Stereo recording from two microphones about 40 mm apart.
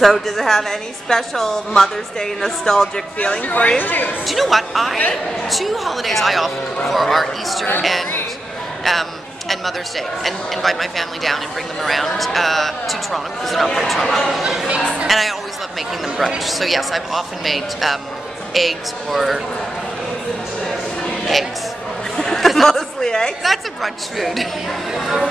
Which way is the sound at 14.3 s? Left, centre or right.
Centre.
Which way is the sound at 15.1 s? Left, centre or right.
Centre.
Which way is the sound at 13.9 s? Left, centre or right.
Centre.